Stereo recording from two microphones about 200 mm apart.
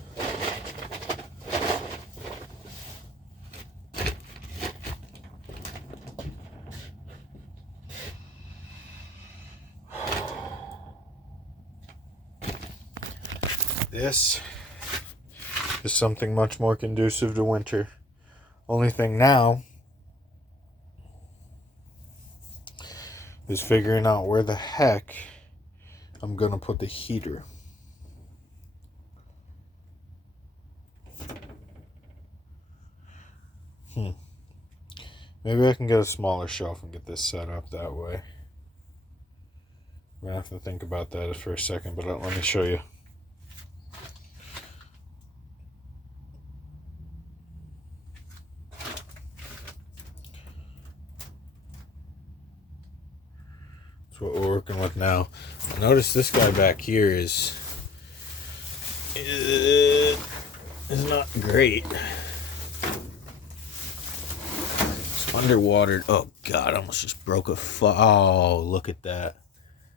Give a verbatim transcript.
This is something much more conducive to winter. Only thing now is figuring out where the heck I'm gonna put the heater. Hmm. Maybe I can get a smaller shelf and get this set up that way. I'm gonna have to think about that for a second, but let me show you. What we're working with now. Notice this guy back here is is, is not great. It's underwater. Oh God, I almost just broke a fu- oh, look at that.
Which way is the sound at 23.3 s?
15° left (ahead or behind).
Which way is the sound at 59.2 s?
70° left (ahead or behind).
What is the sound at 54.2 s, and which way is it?
Speech, 25° left (ahead or behind).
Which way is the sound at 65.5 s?
65° left (ahead or behind).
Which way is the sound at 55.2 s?
55° left (ahead or behind).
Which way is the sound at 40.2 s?
20° left (ahead or behind).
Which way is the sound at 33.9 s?
30° left (ahead or behind).